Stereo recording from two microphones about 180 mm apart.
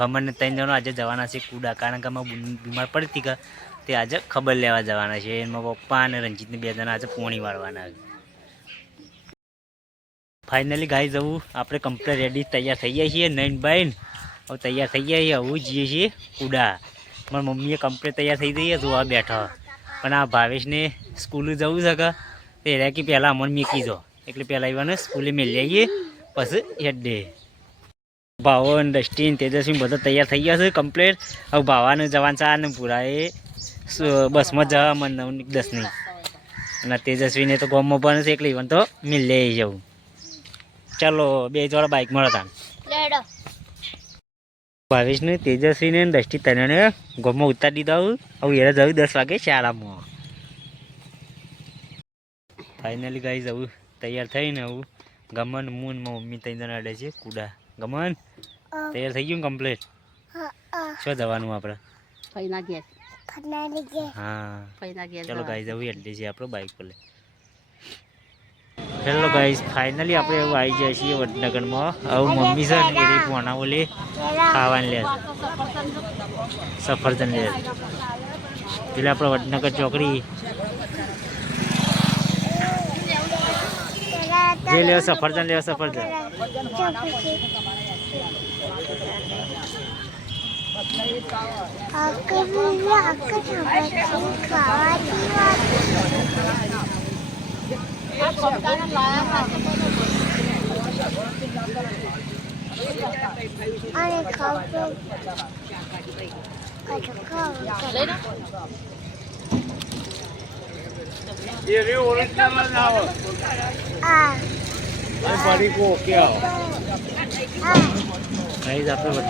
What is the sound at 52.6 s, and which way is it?
A child's voice, 5° left (ahead or behind).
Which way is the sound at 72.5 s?
5° left (ahead or behind).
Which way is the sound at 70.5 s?
15° left (ahead or behind).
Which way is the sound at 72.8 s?
10° right (ahead or behind).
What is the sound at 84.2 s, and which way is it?
Speech, 20° left (ahead or behind).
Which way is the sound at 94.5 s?
20° right (ahead or behind).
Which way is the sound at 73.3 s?
5° left (ahead or behind).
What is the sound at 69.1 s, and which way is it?
Speech, 5° left (ahead or behind).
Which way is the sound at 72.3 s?
15° right (ahead or behind).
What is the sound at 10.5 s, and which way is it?
Speech, 5° left (ahead or behind).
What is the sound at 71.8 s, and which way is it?
Speech, centre (ahead or behind).